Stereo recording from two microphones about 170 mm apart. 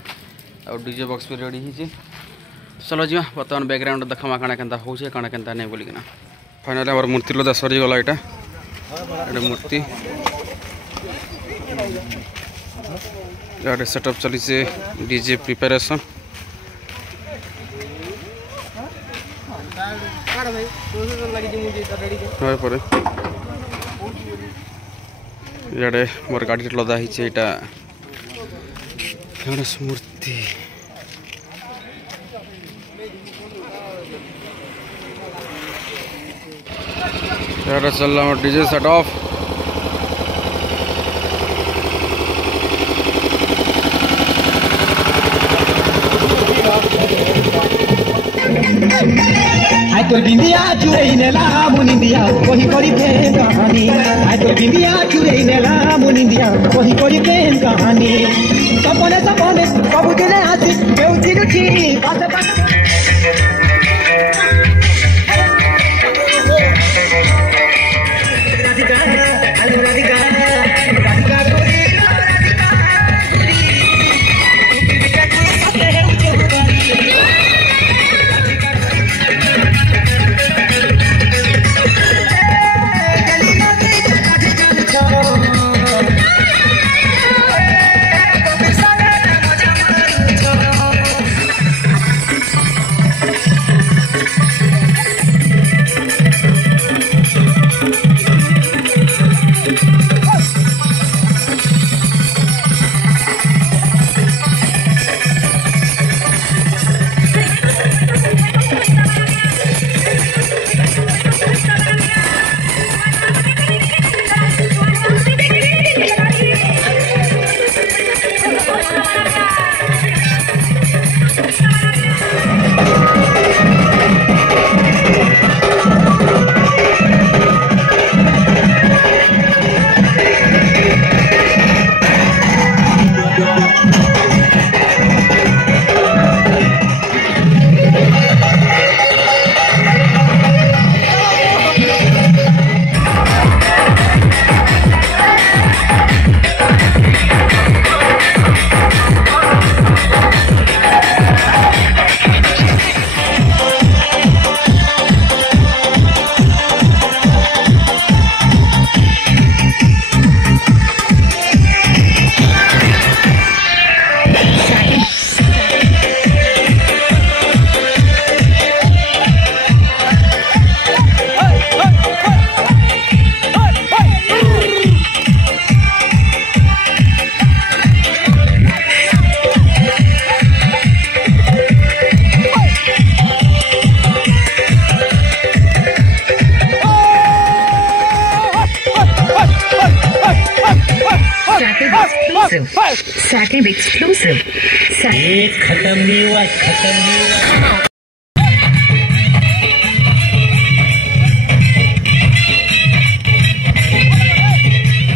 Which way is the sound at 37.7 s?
5° left (ahead or behind).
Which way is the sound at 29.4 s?
5° left (ahead or behind).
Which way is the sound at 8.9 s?
5° left (ahead or behind).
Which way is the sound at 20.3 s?
Centre (ahead or behind).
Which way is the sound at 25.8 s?
5° right (ahead or behind).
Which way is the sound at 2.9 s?
Centre (ahead or behind).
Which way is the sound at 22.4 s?
5° left (ahead or behind).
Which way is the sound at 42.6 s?
50° left (ahead or behind).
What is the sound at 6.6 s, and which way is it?
Speech, 10° right (ahead or behind).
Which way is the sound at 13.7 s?
10° right (ahead or behind).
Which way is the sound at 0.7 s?
10° left (ahead or behind).